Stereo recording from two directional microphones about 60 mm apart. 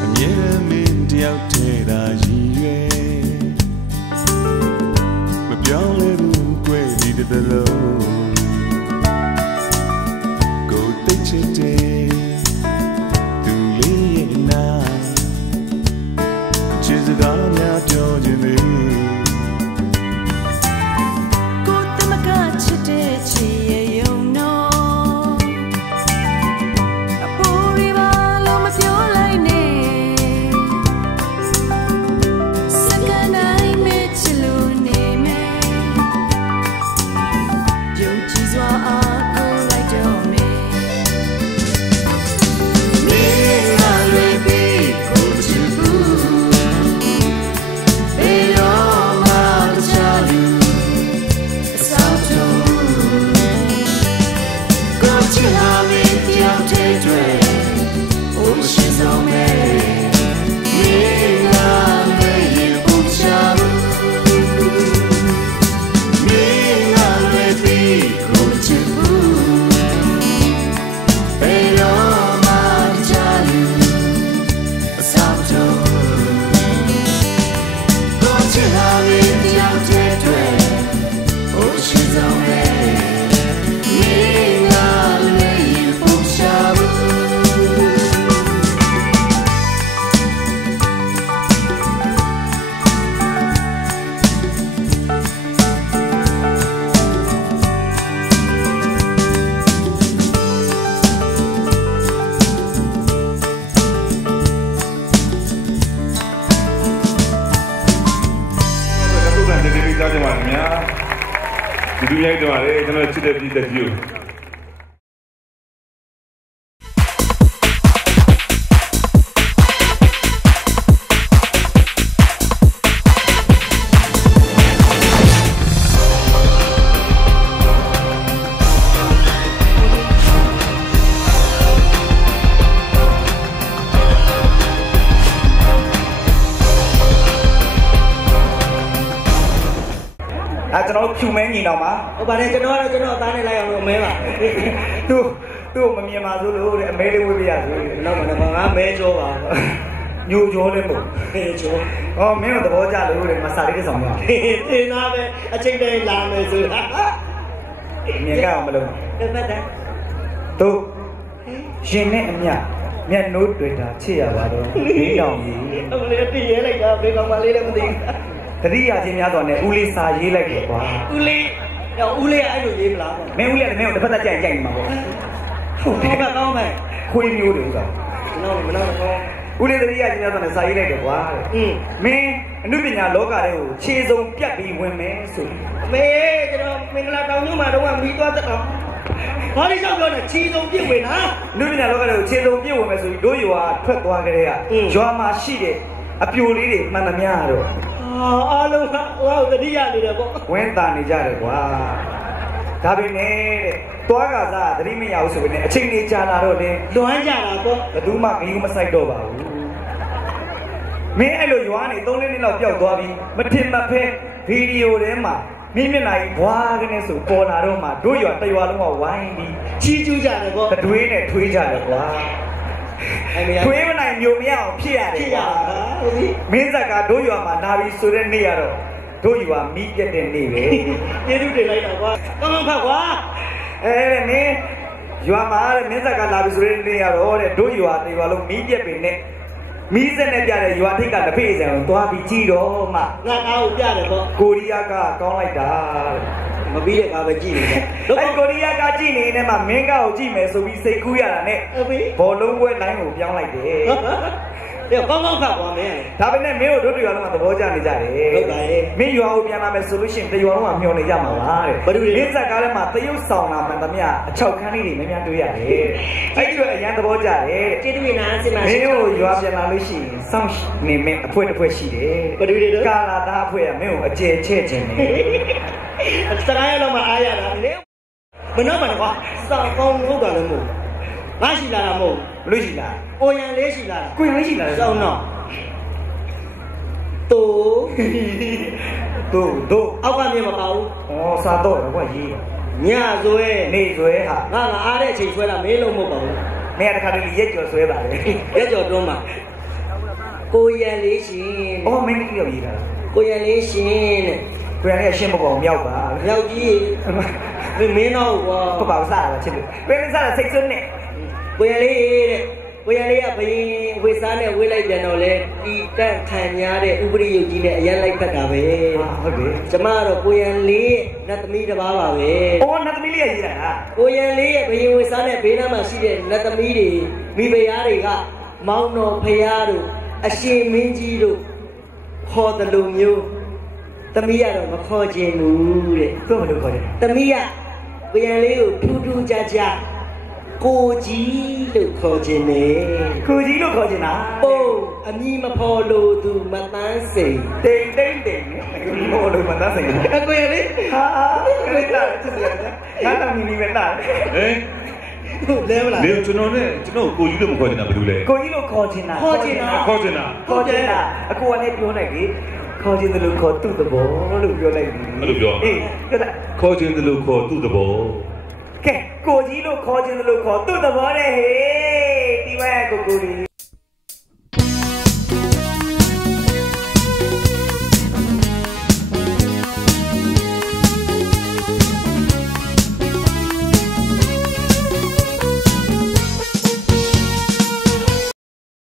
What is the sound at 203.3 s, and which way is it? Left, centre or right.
A man's voice, centre.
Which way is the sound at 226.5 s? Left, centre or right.
Left.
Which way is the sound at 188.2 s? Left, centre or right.
Centre.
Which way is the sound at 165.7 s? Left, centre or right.
Left.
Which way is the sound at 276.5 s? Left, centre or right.
Left.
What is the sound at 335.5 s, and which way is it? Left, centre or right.
A man's voice, left.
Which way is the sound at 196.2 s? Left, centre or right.
Centre.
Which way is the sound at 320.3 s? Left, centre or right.
Left.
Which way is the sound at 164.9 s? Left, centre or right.
Centre.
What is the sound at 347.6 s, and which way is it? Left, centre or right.
A man's voice, centre.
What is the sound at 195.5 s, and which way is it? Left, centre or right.
A man's voice, left.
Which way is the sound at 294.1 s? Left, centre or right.
Centre.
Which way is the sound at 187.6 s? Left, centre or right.
Left.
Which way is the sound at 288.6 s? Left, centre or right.
Left.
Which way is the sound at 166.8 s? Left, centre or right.
Left.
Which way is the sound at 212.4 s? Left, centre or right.
Left.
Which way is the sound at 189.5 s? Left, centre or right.
Left.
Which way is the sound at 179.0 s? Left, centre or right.
Left.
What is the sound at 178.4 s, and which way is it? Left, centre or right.
A man's voice, left.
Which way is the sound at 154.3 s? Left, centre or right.
Centre.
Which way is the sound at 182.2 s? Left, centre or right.
Centre.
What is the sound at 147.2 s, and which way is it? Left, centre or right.
Speech, left.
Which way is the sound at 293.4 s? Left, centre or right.
Left.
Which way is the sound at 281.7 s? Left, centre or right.
Left.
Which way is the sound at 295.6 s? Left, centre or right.
Left.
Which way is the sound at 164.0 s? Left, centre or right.
Left.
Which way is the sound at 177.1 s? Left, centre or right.
Right.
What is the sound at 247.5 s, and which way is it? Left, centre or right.
A man's voice, left.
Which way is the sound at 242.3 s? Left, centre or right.
Left.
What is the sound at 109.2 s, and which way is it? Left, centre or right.
Music, centre.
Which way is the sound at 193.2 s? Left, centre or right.
Centre.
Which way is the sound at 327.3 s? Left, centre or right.
Left.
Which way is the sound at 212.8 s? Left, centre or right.
Left.